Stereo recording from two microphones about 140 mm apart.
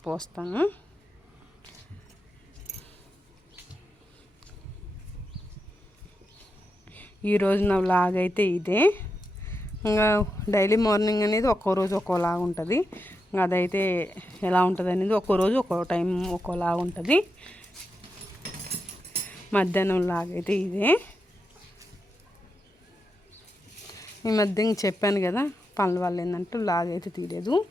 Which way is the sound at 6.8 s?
10° left (ahead or behind).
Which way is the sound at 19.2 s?
10° left (ahead or behind).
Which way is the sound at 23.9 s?
25° left (ahead or behind).